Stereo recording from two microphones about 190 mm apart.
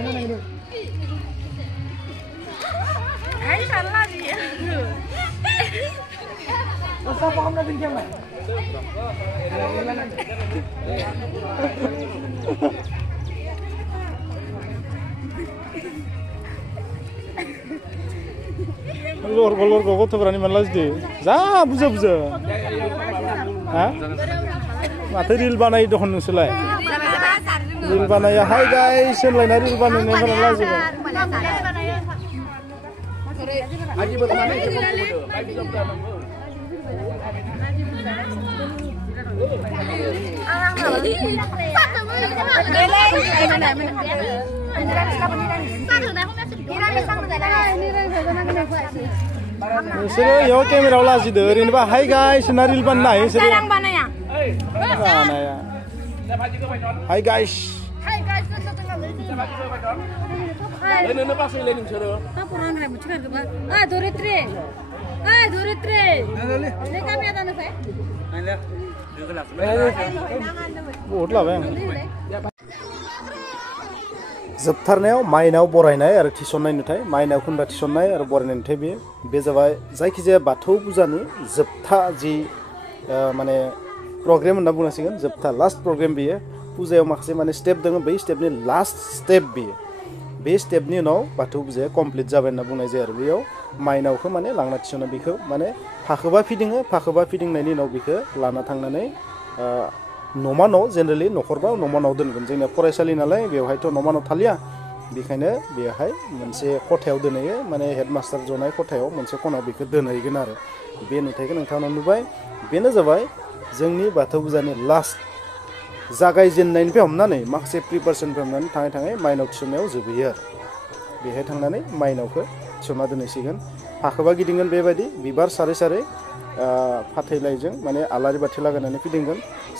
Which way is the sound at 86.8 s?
Centre (ahead or behind).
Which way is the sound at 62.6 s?
80° right.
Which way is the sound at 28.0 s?
15° right (ahead or behind).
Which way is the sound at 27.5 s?
30° right (ahead or behind).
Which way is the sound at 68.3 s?
65° right (ahead or behind).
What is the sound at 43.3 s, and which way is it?
Speech, 25° right (ahead or behind).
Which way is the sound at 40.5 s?
15° right (ahead or behind).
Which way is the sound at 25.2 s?
10° right (ahead or behind).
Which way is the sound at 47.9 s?
60° right (ahead or behind).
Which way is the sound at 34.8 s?
65° right (ahead or behind).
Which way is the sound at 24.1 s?
65° right (ahead or behind).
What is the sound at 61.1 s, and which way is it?
Speech, 10° left (ahead or behind).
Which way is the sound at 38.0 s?
65° right (ahead or behind).